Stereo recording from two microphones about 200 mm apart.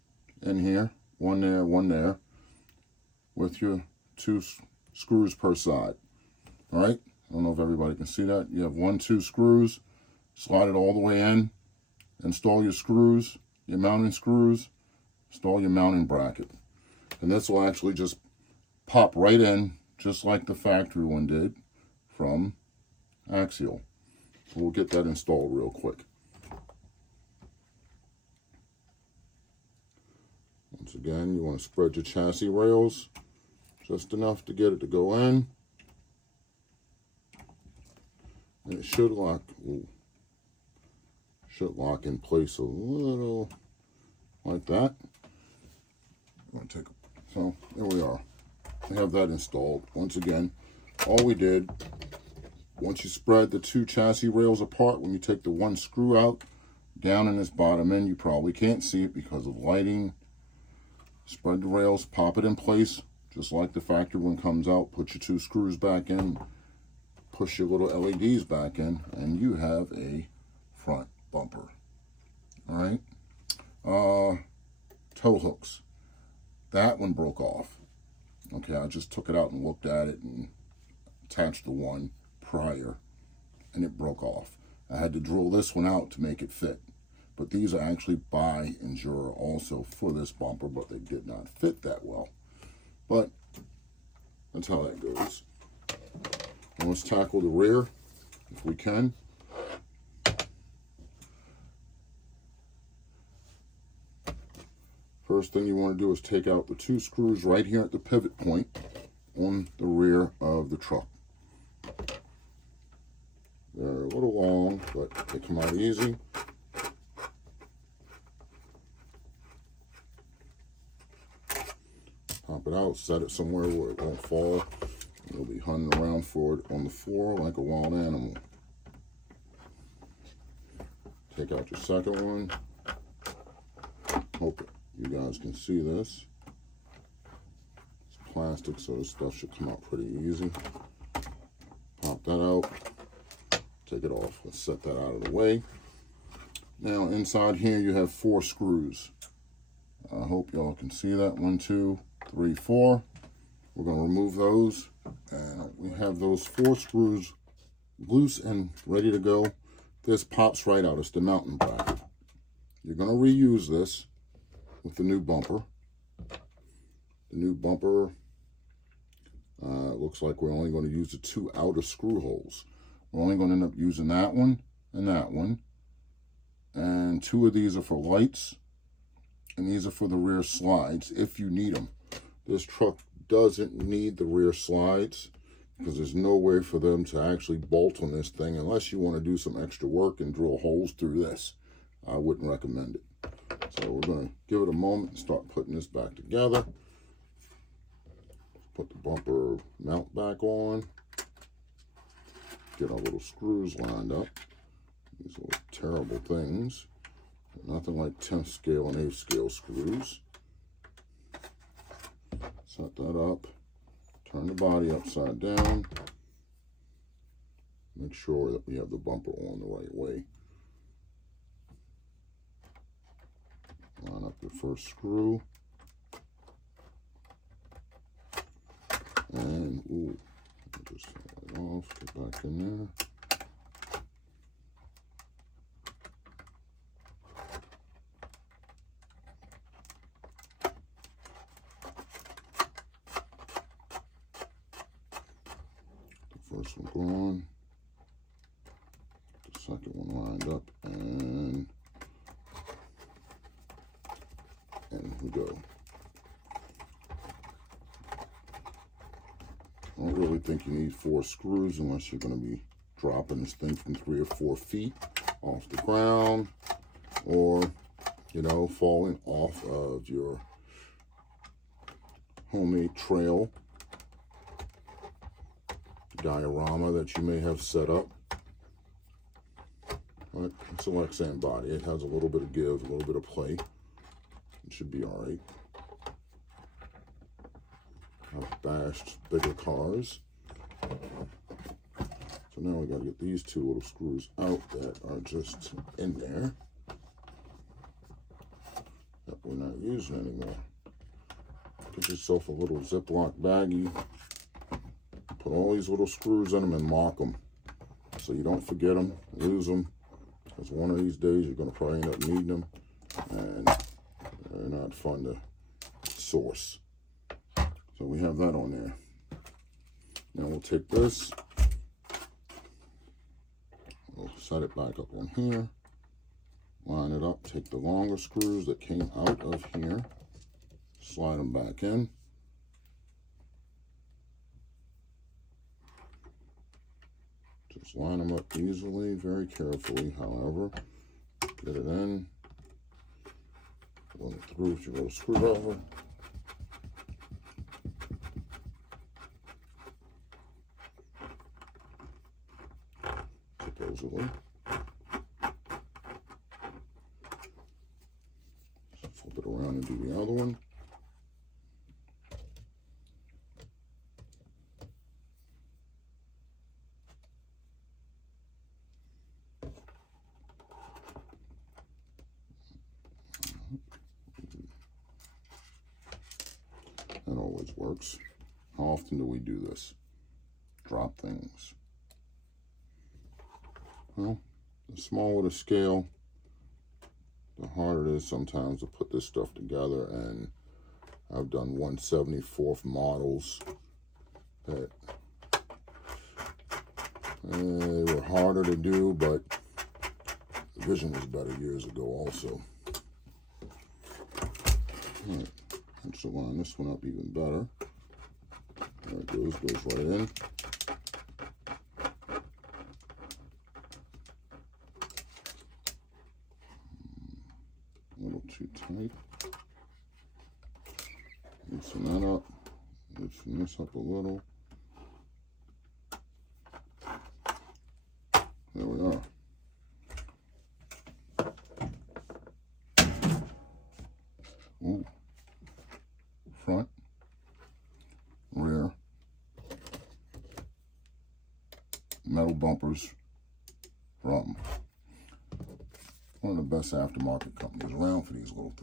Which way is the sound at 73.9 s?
55° right (ahead or behind).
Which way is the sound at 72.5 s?
60° right (ahead or behind).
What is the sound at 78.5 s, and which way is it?
Speech, 55° right (ahead or behind).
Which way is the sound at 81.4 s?
55° right (ahead or behind).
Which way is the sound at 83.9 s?
55° right (ahead or behind).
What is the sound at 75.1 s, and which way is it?
Speech, 55° right (ahead or behind).